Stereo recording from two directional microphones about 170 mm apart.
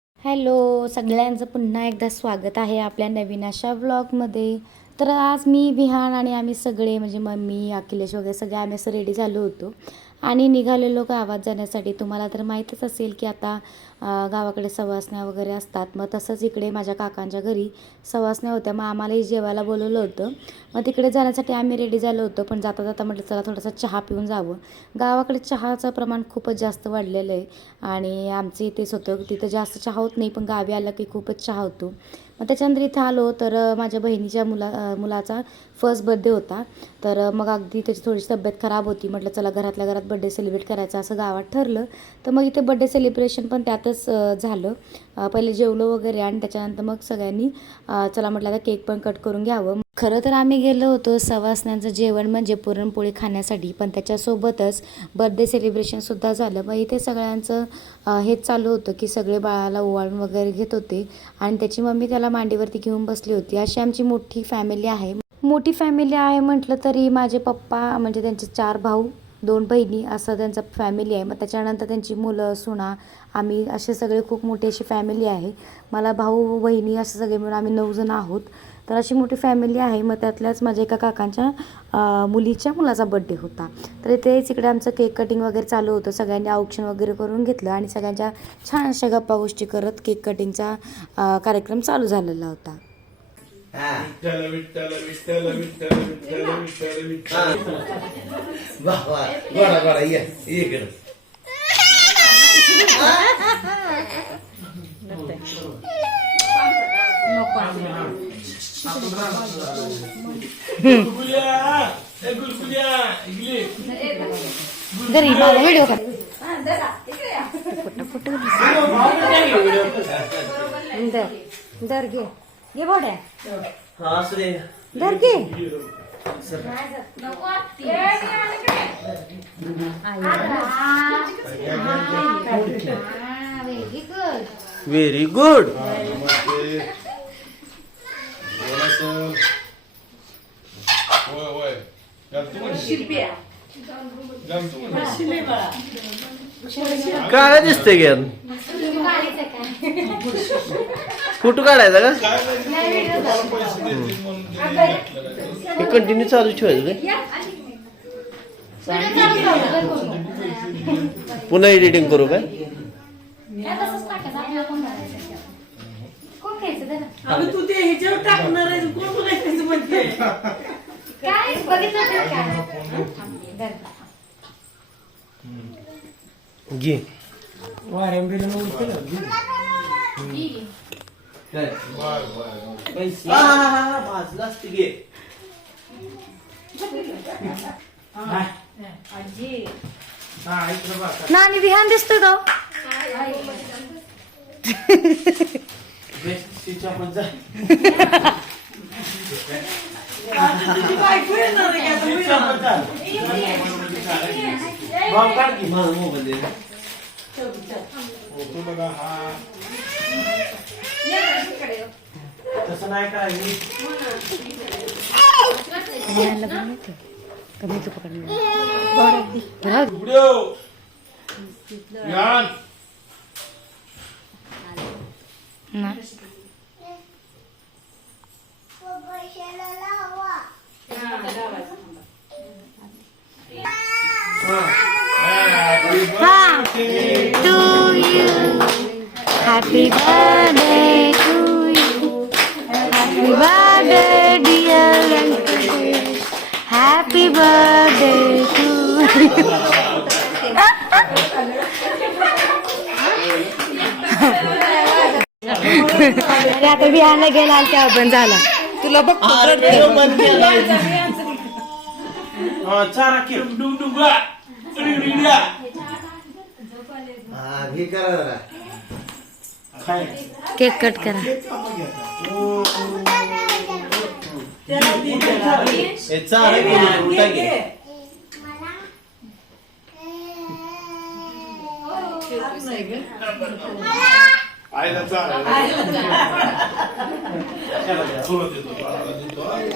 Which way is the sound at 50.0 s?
35° right (ahead or behind).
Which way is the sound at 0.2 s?
30° right (ahead or behind).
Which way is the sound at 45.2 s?
25° right (ahead or behind).